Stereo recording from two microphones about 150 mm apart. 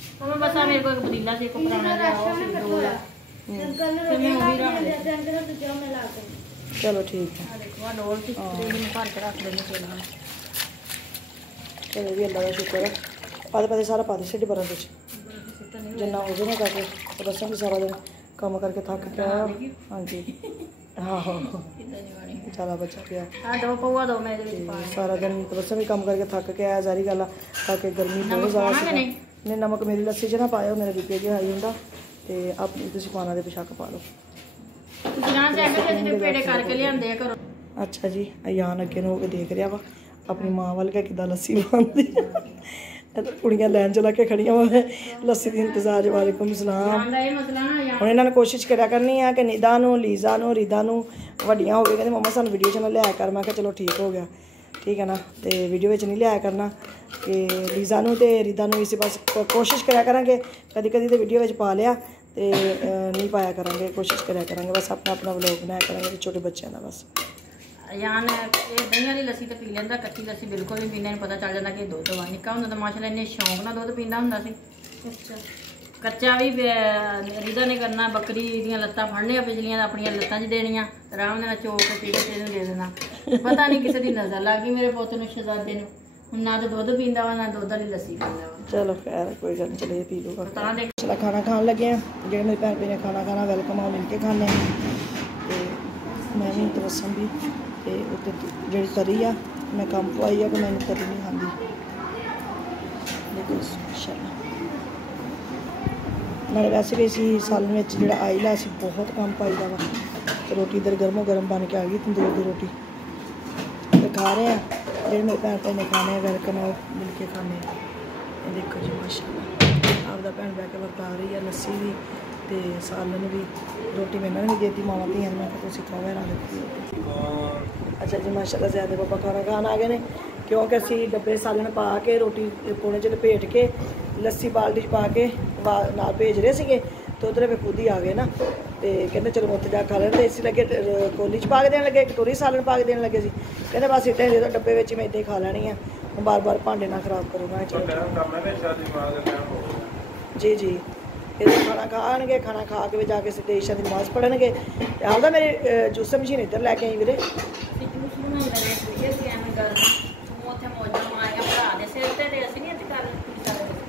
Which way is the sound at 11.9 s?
Centre (ahead or behind).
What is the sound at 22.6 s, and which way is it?
Speech, 5° right (ahead or behind).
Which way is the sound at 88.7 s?
Centre (ahead or behind).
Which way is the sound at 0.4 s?
35° right (ahead or behind).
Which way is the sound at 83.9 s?
25° right (ahead or behind).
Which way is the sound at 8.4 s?
5° right (ahead or behind).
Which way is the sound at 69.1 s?
25° right (ahead or behind).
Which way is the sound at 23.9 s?
25° right (ahead or behind).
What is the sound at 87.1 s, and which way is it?
A woman's voice, 20° right (ahead or behind).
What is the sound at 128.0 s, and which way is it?
Speech, centre (ahead or behind).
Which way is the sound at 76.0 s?
25° right (ahead or behind).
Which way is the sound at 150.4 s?
Centre (ahead or behind).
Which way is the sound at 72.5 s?
15° right (ahead or behind).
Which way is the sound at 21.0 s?
Centre (ahead or behind).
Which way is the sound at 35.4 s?
35° right (ahead or behind).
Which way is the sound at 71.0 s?
25° right (ahead or behind).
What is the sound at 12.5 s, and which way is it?
Speech, 15° right (ahead or behind).